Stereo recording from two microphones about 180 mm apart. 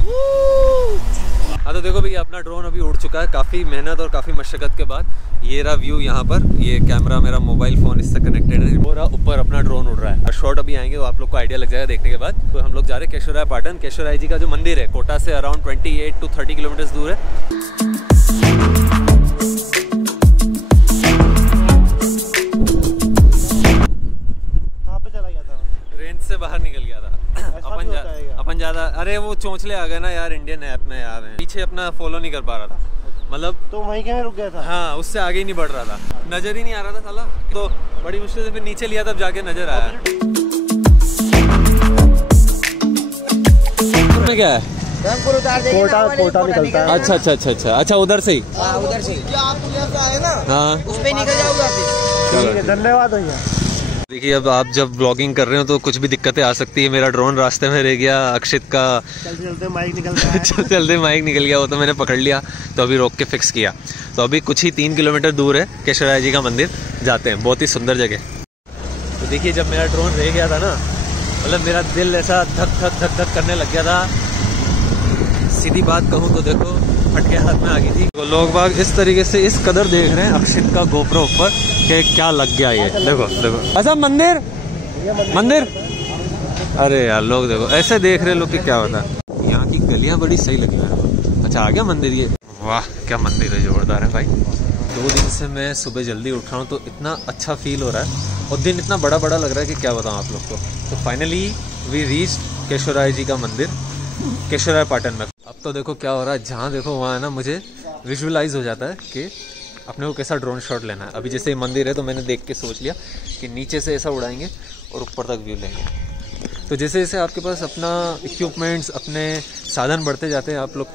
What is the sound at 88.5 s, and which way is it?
Speech, 15° left (ahead or behind).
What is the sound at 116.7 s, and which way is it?
Speech, 5° left (ahead or behind).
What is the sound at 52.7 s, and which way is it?
Speech, 60° left (ahead or behind).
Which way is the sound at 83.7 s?
25° right (ahead or behind).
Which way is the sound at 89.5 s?
15° left (ahead or behind).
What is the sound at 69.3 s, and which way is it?
Speech, 5° left (ahead or behind).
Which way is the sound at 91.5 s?
20° left (ahead or behind).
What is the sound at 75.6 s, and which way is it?
Speech, 10° left (ahead or behind).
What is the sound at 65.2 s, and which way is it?
Speech, 5° right (ahead or behind).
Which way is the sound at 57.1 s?
10° left (ahead or behind).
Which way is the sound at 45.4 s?
10° right (ahead or behind).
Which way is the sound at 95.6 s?
5° left (ahead or behind).